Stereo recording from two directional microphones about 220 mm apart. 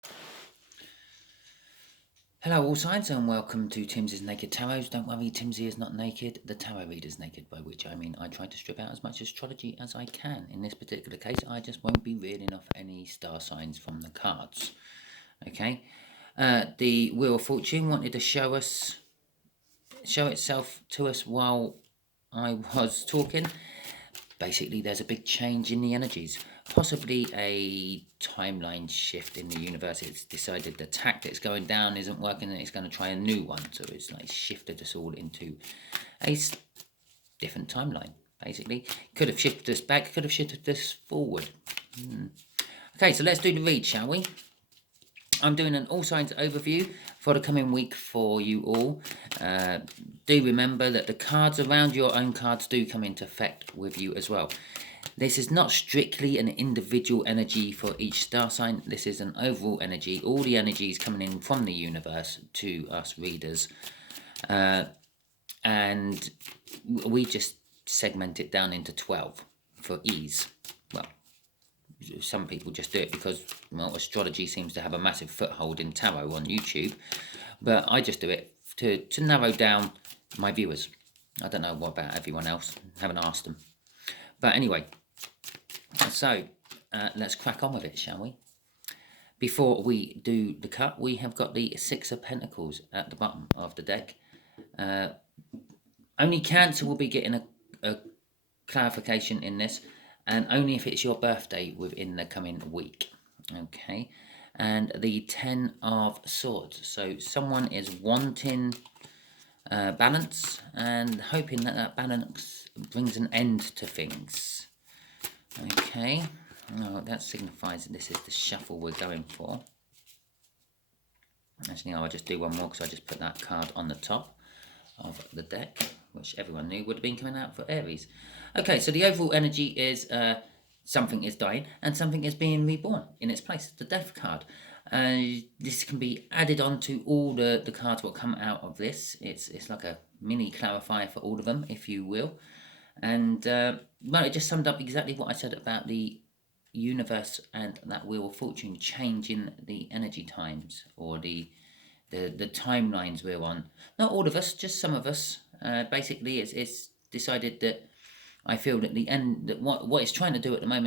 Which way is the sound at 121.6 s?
50° right (ahead or behind).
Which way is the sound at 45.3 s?
50° right (ahead or behind).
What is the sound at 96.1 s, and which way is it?
Speech, 50° right (ahead or behind).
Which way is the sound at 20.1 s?
50° right (ahead or behind).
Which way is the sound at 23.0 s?
50° right (ahead or behind).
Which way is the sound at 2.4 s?
50° right (ahead or behind).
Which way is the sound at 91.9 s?
50° right (ahead or behind).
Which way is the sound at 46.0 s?
50° right (ahead or behind).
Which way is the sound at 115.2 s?
45° right (ahead or behind).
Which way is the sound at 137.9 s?
50° right (ahead or behind).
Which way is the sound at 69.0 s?
50° right (ahead or behind).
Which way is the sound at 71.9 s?
50° right (ahead or behind).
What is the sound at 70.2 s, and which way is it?
Speech, 50° right (ahead or behind).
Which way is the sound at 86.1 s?
50° right (ahead or behind).